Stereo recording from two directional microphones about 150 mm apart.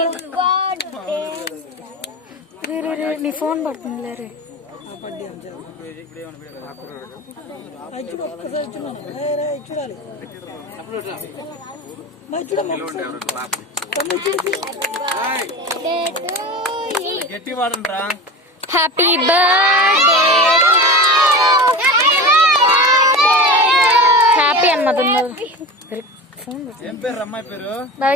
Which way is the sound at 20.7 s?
25° right (ahead or behind).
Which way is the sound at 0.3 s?
35° right (ahead or behind).